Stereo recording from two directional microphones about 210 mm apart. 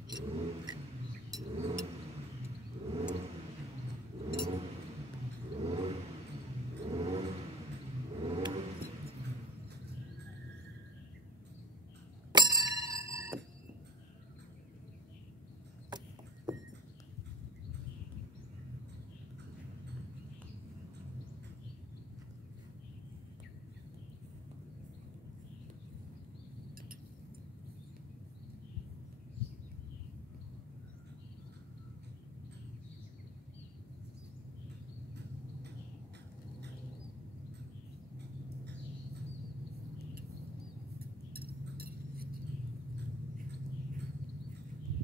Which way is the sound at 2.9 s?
25° right (ahead or behind).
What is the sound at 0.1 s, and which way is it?
Vehicle, 20° right (ahead or behind).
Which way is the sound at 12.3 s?
20° right (ahead or behind).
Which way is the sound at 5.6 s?
30° right (ahead or behind).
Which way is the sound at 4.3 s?
30° right (ahead or behind).